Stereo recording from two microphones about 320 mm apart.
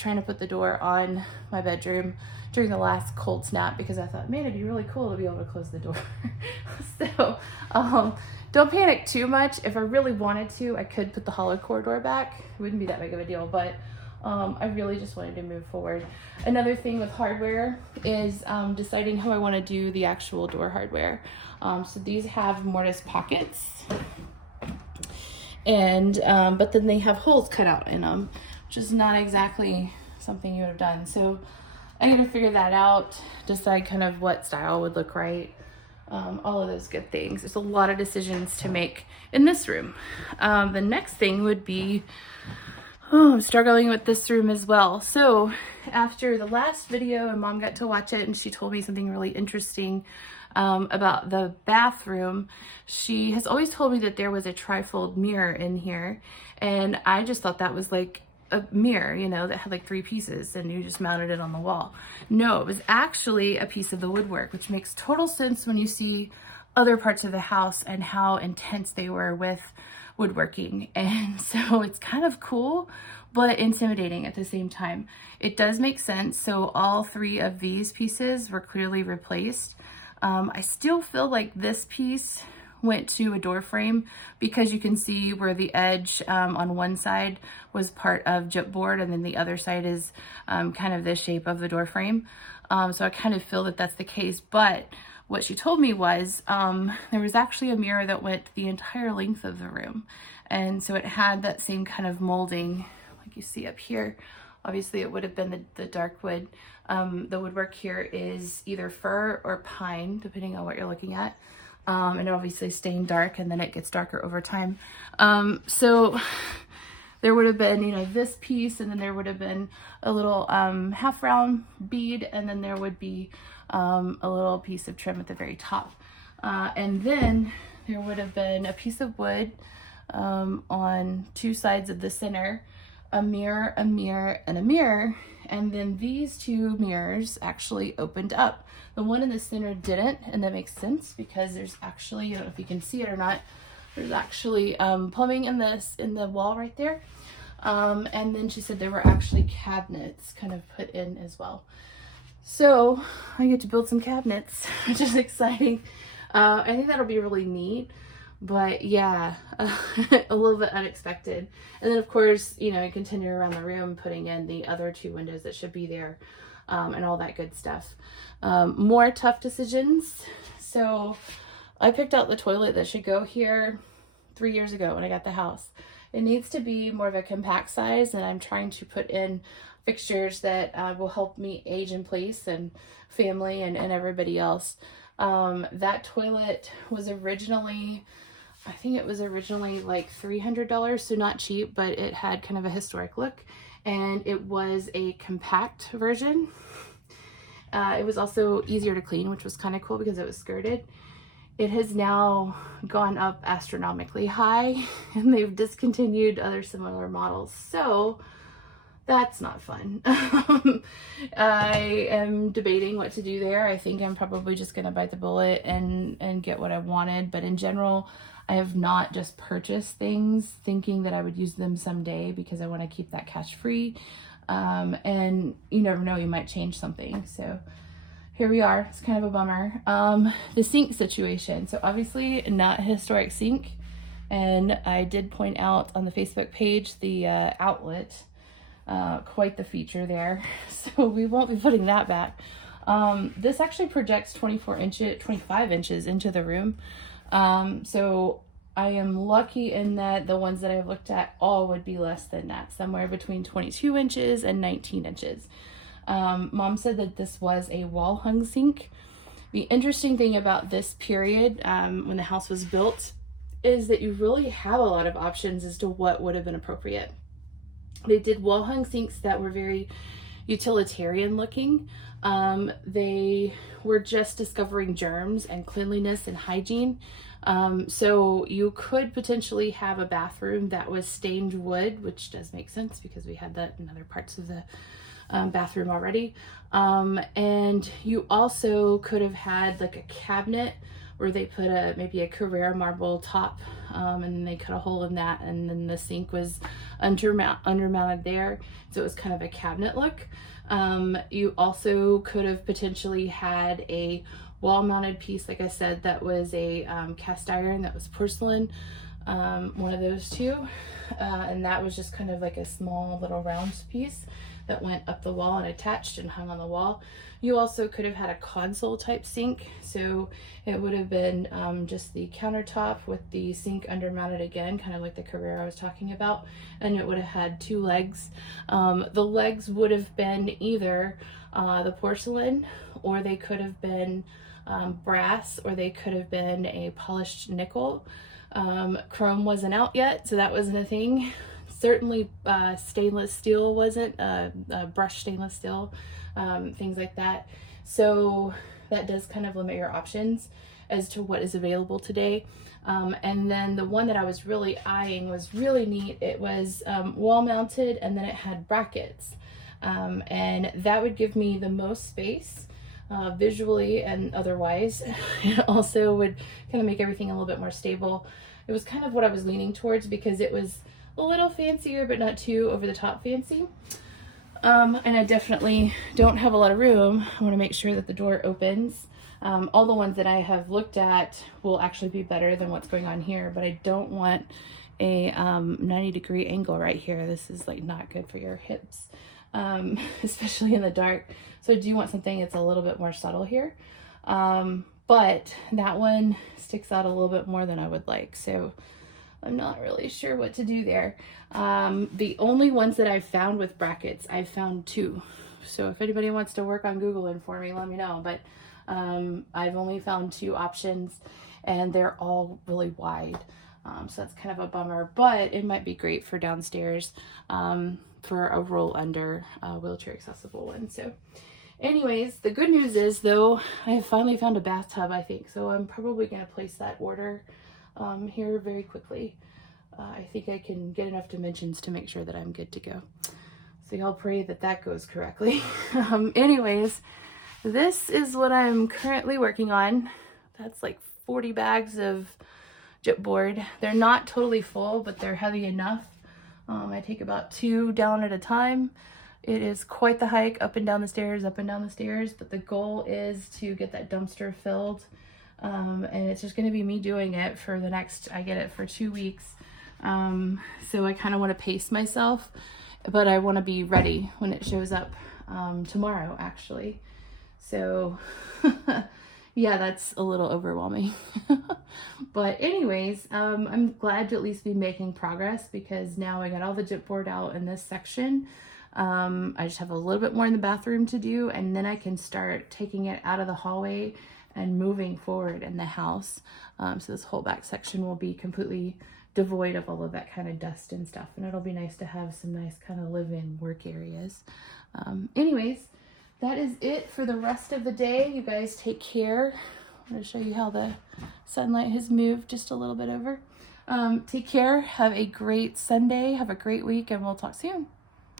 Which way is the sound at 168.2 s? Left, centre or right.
Centre.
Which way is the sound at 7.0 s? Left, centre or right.
Centre.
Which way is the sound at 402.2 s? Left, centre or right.
Centre.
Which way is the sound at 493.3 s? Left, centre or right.
Centre.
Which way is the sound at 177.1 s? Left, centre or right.
Centre.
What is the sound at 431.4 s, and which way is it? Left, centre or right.
Speech, centre.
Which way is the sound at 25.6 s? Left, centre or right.
Centre.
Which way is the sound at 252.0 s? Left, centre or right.
Centre.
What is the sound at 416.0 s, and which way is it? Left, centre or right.
Speech, centre.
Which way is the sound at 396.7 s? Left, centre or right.
Right.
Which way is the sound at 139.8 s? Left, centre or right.
Centre.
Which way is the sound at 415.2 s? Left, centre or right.
Centre.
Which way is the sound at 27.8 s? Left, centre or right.
Right.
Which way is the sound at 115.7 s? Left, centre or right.
Centre.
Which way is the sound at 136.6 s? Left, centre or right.
Centre.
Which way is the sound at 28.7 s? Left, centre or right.
Right.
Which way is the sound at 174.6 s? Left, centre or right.
Centre.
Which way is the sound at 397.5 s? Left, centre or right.
Right.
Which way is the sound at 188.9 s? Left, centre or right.
Centre.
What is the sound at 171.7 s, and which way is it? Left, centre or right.
Speech, centre.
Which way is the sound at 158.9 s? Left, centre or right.
Centre.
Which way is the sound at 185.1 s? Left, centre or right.
Centre.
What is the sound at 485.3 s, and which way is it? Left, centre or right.
Speech, centre.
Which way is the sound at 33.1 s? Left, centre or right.
Centre.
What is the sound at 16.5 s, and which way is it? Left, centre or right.
A woman's voice, centre.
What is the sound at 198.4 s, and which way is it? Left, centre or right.
A woman's voice, centre.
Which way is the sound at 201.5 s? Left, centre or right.
Centre.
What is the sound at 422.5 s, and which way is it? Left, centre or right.
Speech, centre.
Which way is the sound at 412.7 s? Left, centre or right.
Centre.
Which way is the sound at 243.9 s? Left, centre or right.
Centre.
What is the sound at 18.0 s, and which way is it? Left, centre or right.
A woman's voice, centre.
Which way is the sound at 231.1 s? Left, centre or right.
Centre.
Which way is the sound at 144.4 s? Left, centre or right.
Centre.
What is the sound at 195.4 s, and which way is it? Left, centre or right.
A woman's voice, centre.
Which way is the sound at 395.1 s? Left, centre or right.
Centre.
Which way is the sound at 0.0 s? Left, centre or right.
Centre.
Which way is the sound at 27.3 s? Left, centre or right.
Right.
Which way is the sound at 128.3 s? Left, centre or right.
Centre.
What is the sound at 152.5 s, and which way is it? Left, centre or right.
Speech, centre.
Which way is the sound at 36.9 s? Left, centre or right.
Centre.